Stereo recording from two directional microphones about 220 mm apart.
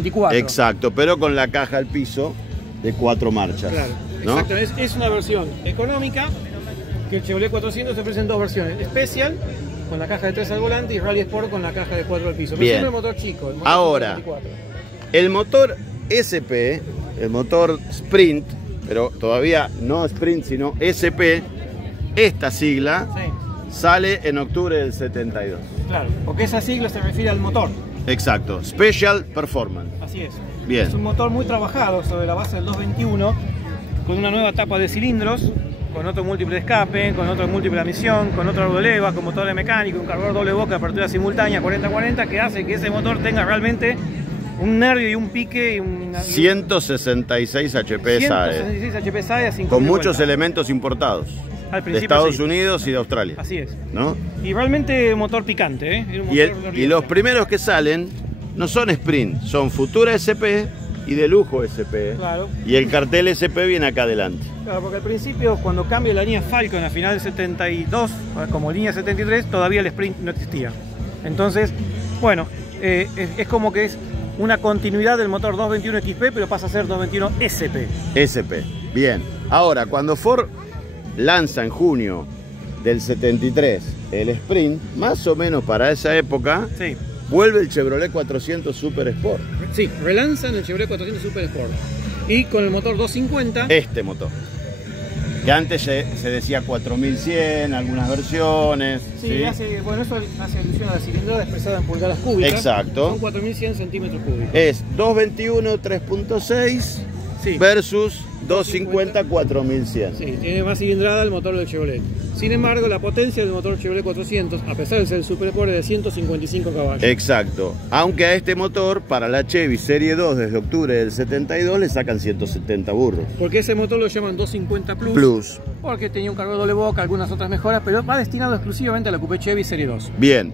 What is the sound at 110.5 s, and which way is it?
Speech, 40° right (ahead or behind).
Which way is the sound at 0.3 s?
Centre (ahead or behind).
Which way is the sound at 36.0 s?
Centre (ahead or behind).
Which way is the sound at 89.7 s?
50° right (ahead or behind).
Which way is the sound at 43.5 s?
Centre (ahead or behind).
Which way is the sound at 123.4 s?
45° right (ahead or behind).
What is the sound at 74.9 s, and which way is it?
Speech, 10° right (ahead or behind).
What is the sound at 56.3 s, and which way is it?
Speech, 5° right (ahead or behind).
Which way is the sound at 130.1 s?
5° left (ahead or behind).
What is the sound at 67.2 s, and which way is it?
Speech, centre (ahead or behind).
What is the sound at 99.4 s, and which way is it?
Speech, 15° right (ahead or behind).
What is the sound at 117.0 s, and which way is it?
Speech, 5° right (ahead or behind).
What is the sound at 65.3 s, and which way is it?
Speech, 15° left (ahead or behind).